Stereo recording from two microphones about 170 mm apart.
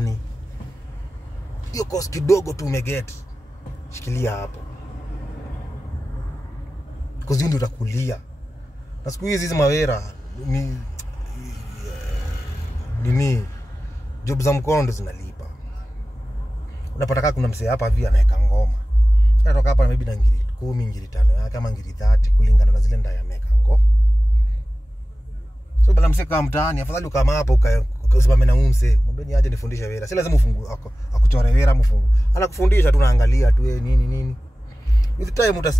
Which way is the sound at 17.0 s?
20° left (ahead or behind).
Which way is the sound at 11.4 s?
Centre (ahead or behind).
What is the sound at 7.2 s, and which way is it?
Speech, 20° left (ahead or behind).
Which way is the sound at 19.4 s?
20° left (ahead or behind).